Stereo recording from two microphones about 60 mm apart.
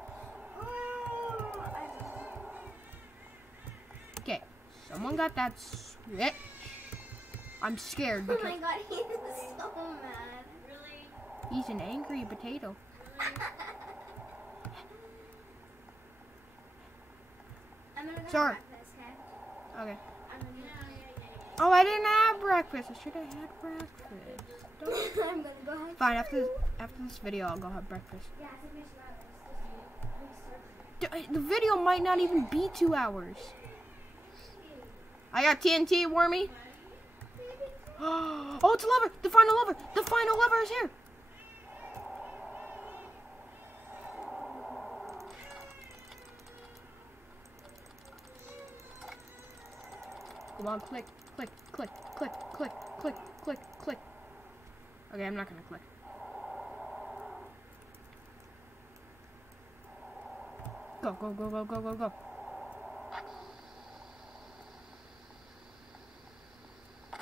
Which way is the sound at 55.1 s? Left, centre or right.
Centre.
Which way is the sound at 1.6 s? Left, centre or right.
Right.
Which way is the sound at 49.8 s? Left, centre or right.
Centre.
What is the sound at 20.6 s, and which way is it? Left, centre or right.
Music, right.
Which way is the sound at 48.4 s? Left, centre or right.
Right.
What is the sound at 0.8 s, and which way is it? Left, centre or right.
Cat, right.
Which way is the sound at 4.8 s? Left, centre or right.
Centre.